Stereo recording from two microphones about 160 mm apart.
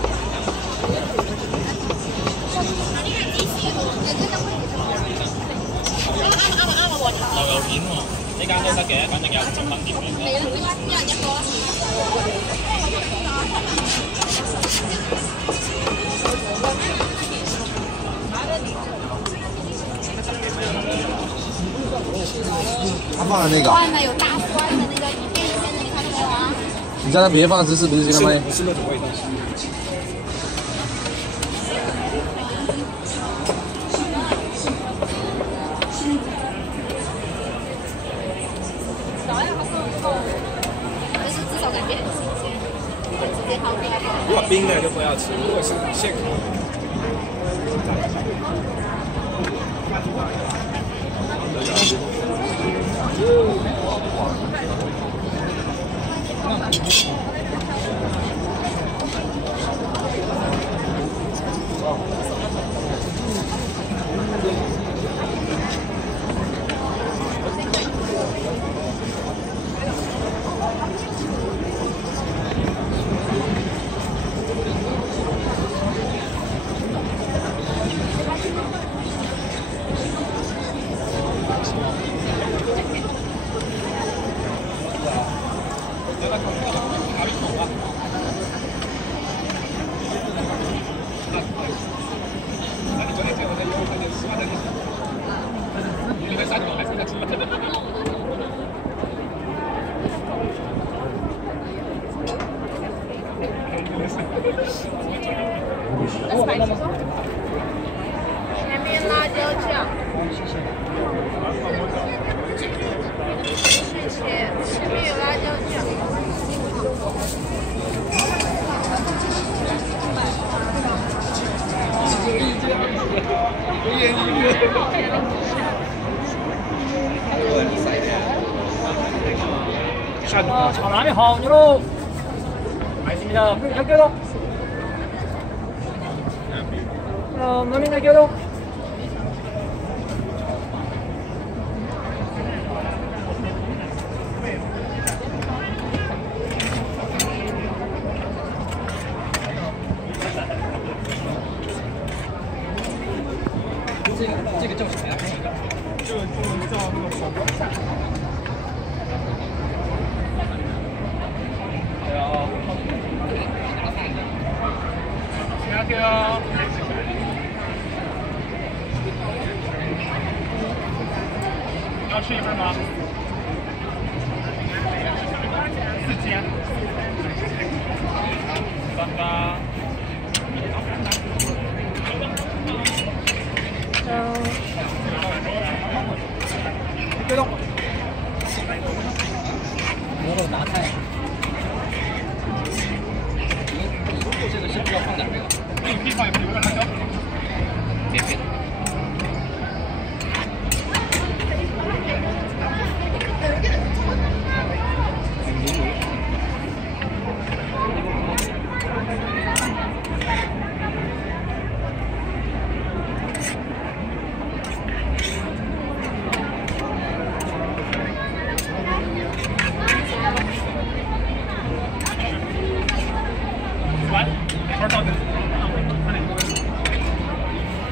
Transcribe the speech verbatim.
牛油片喎，呢間都得嘅，反正有五十蚊碟嘅。一人一個。他放的那个。外面有大蒜的那个一片一片的，你看到没有啊？你叫他别放，这是不是这个吗？不是那种味道。但是至少感觉很新鲜，直接掏出来。如果冰的就不要吃，如果是现烤的。 前面辣椒酱，谢谢。谢谢，前面有辣椒酱。자, 전화미 하운으로 알겠습니다. 몇 개로? 어, 너는 몇 개로?这个叫什么呀？这个就叫那个火锅菜。 안녕하세요.要吃一份吗？四千。刚刚。别动。牛肉杂菜。这个是不是要放点这个？ 你可以放一点辣椒，别别。完，一会儿到这。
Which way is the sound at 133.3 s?
5° left (ahead or behind).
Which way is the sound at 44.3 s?
55° left (ahead or behind).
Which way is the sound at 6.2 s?
50° left (ahead or behind).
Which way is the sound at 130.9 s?
5° left (ahead or behind).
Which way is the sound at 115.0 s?
15° left (ahead or behind).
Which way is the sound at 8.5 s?
55° left (ahead or behind).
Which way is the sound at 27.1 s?
30° right (ahead or behind).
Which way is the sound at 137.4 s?
5° left (ahead or behind).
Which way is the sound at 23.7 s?
35° left (ahead or behind).